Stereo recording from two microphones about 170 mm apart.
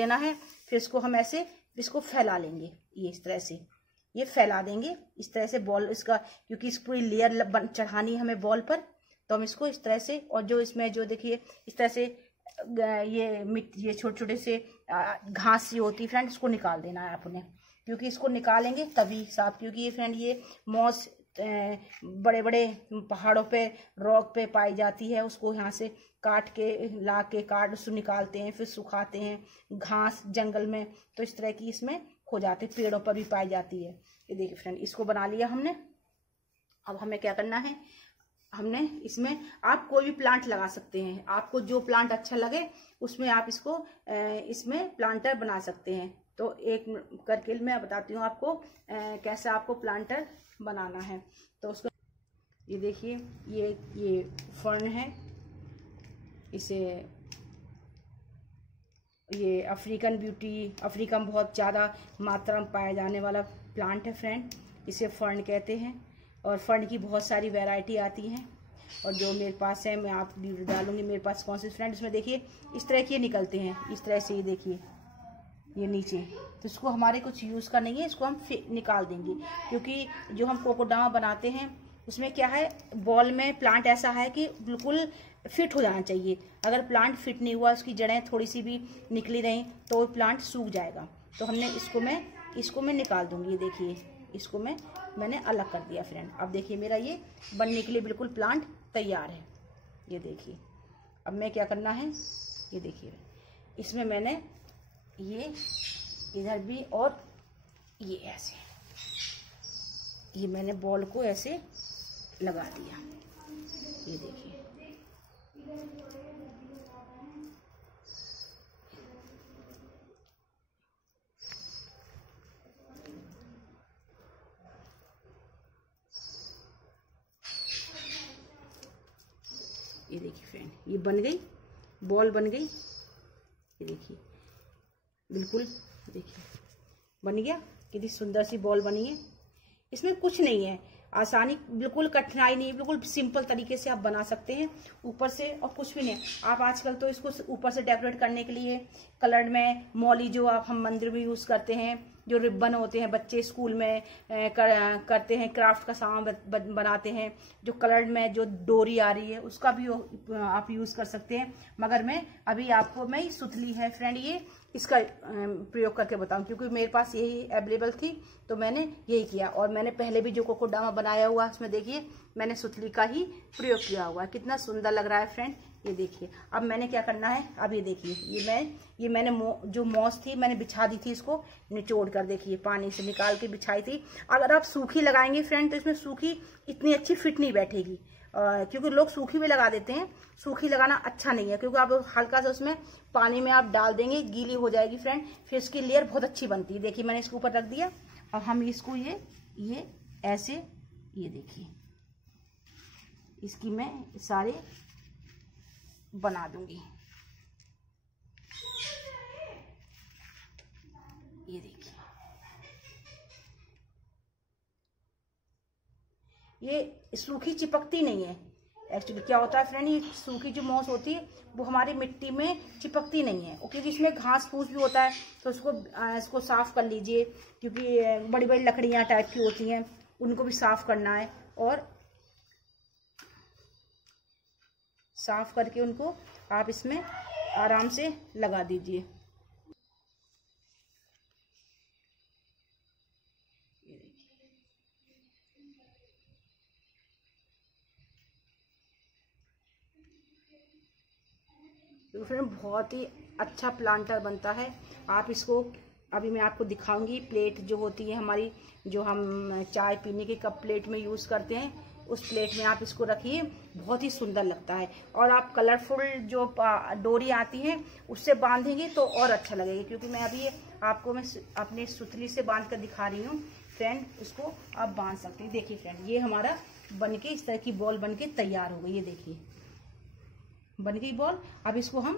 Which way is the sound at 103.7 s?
35° left (ahead or behind).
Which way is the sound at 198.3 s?
Centre (ahead or behind).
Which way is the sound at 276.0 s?
45° left (ahead or behind).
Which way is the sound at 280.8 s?
50° left (ahead or behind).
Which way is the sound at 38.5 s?
15° left (ahead or behind).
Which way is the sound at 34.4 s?
10° left (ahead or behind).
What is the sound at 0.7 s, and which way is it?
Speech, 25° left (ahead or behind).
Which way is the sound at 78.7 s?
35° left (ahead or behind).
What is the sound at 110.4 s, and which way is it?
A woman's voice, 65° left (ahead or behind).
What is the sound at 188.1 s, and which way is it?
A woman's voice, 15° left (ahead or behind).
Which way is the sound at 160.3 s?
15° right (ahead or behind).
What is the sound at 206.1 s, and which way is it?
Speech, 5° right (ahead or behind).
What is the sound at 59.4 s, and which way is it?
A woman's voice, 40° left (ahead or behind).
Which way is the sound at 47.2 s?
15° left (ahead or behind).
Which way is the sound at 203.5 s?
15° left (ahead or behind).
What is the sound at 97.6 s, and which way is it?
A woman's voice, 30° left (ahead or behind).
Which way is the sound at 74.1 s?
20° left (ahead or behind).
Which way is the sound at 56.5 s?
30° left (ahead or behind).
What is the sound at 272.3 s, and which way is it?
A woman's voice, 5° right (ahead or behind).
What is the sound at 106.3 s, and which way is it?
A woman's voice, 20° left (ahead or behind).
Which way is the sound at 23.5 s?
40° left (ahead or behind).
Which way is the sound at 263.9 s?
40° left (ahead or behind).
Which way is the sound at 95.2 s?
40° left (ahead or behind).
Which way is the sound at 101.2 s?
30° left (ahead or behind).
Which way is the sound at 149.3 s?
30° left (ahead or behind).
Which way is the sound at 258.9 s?
40° left (ahead or behind).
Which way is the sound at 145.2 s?
35° left (ahead or behind).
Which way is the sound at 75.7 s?
15° left (ahead or behind).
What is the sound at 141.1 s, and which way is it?
A woman's voice, 40° left (ahead or behind).